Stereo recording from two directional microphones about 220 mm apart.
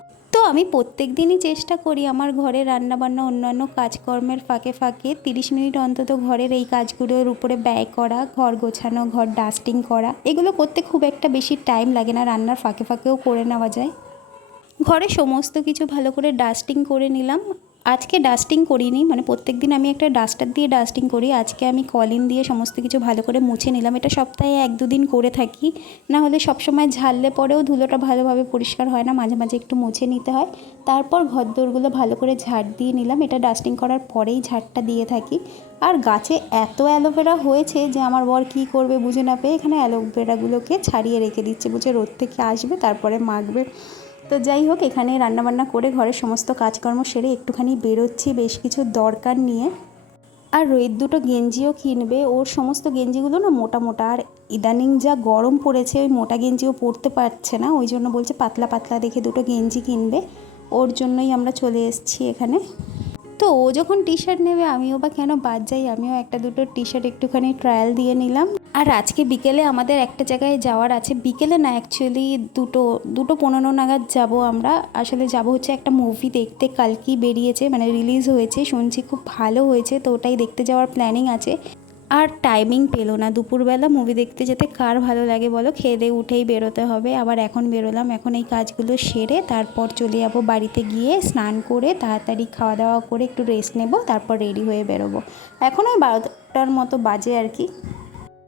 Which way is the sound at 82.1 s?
50° left (ahead or behind).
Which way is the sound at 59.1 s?
30° left (ahead or behind).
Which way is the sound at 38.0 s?
30° left (ahead or behind).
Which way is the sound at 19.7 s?
40° left (ahead or behind).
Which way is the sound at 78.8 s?
35° left (ahead or behind).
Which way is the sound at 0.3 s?
40° left (ahead or behind).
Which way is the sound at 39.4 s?
30° left (ahead or behind).